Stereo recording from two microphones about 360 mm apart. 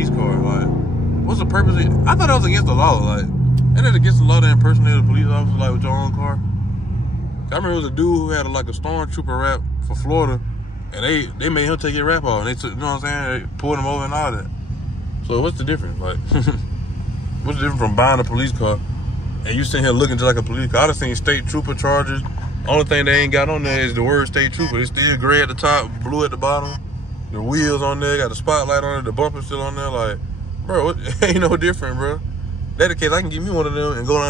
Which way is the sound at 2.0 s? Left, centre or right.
Centre.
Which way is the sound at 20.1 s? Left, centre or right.
Centre.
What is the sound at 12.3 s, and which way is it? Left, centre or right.
Speech, centre.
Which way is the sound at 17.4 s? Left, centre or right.
Centre.